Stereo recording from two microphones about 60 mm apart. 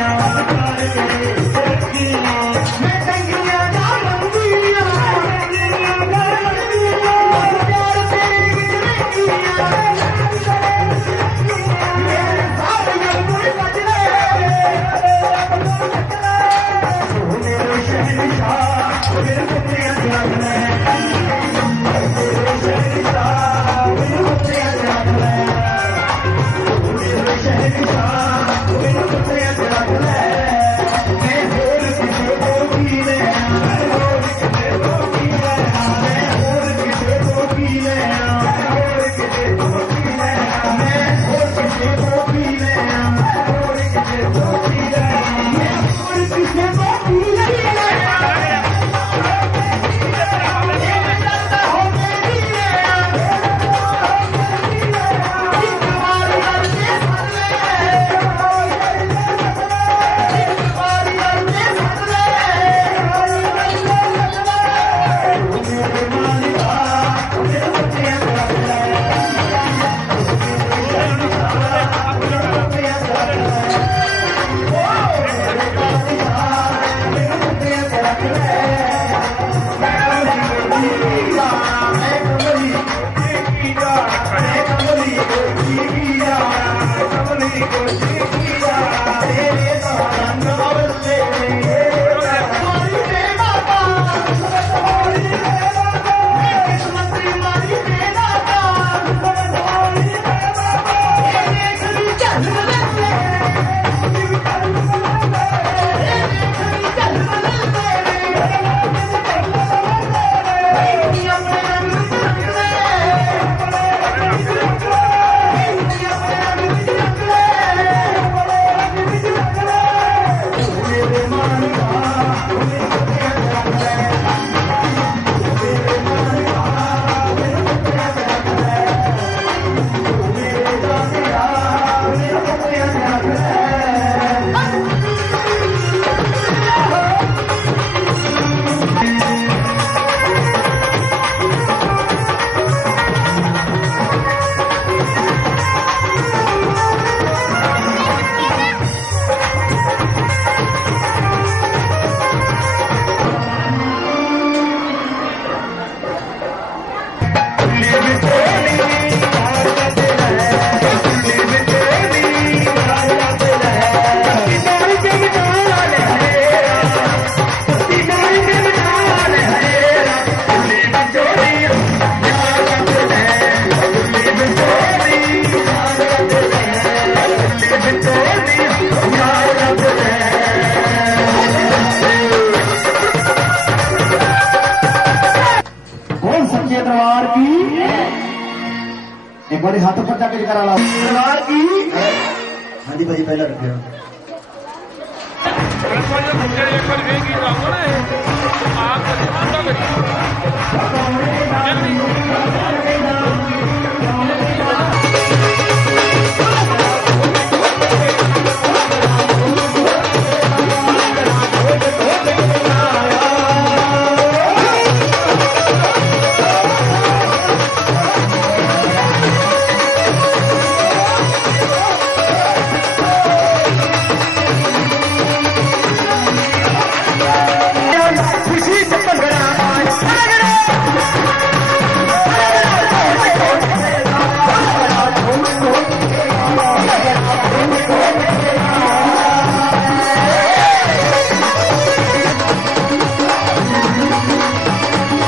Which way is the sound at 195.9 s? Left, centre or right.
Centre.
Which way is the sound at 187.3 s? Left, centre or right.
Centre.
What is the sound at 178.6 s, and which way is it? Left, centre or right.
Music, centre.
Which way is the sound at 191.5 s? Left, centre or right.
Right.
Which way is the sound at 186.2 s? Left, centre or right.
Centre.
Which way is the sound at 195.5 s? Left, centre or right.
Centre.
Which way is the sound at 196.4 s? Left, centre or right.
Centre.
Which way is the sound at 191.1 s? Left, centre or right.
Right.